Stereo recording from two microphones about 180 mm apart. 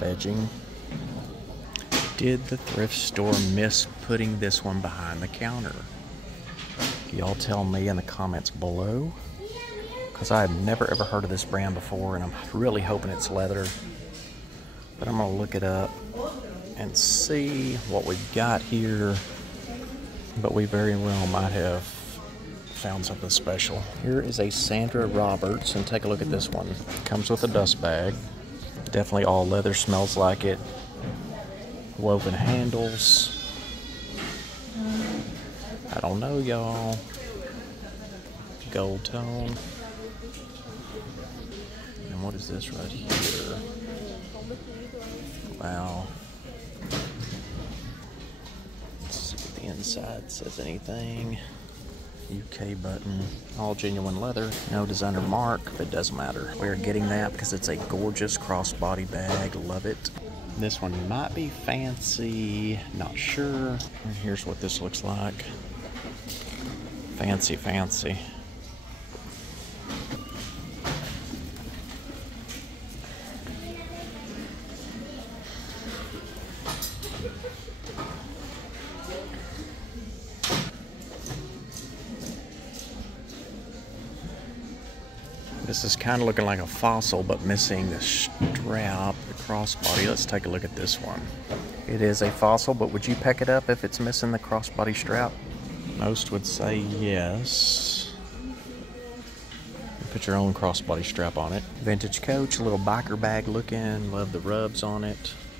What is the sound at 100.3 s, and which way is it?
Speech, 10° right (ahead or behind).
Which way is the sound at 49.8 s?
5° left (ahead or behind).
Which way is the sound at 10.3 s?
15° left (ahead or behind).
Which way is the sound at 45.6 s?
5° right (ahead or behind).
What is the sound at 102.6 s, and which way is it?
Speech, 15° right (ahead or behind).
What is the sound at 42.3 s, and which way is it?
Speech, 10° left (ahead or behind).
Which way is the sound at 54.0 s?
10° right (ahead or behind).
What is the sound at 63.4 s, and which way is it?
Speech, 10° right (ahead or behind).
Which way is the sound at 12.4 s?
5° left (ahead or behind).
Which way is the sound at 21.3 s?
5° right (ahead or behind).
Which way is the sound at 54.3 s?
Centre (ahead or behind).